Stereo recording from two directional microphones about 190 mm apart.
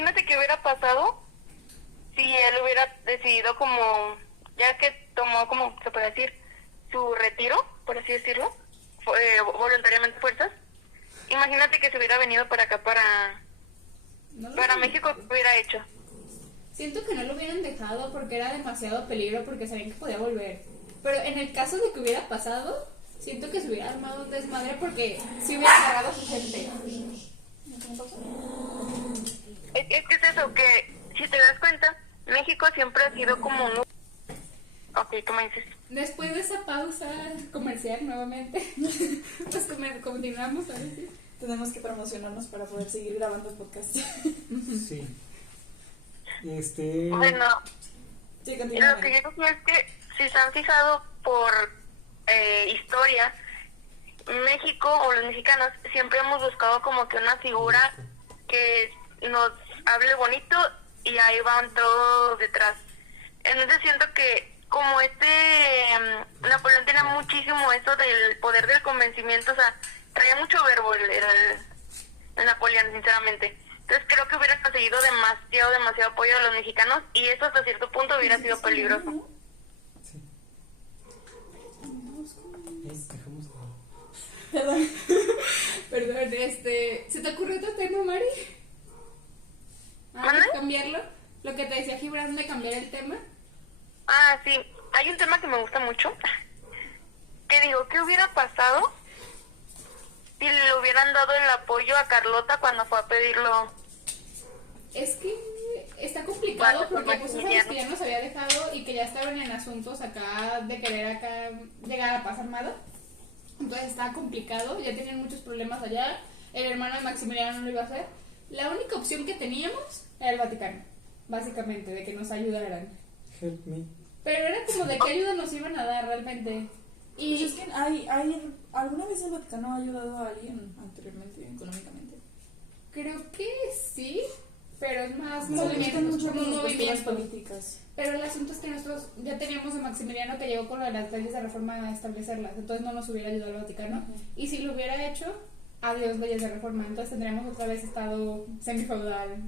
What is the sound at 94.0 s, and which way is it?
A woman's voice, 25° left (ahead or behind).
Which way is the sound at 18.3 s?
20° right (ahead or behind).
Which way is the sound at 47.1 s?
25° left (ahead or behind).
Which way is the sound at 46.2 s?
25° left (ahead or behind).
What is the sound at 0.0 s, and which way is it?
Speech, 25° left (ahead or behind).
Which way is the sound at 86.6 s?
30° right (ahead or behind).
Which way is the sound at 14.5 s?
25° left (ahead or behind).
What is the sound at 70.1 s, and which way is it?
Speech, 25° left (ahead or behind).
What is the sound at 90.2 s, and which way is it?
A man's voice, 25° left (ahead or behind).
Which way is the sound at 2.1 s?
25° left (ahead or behind).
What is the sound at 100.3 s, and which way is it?
A man's voice, 25° left (ahead or behind).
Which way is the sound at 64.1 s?
25° left (ahead or behind).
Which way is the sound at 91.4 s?
25° right (ahead or behind).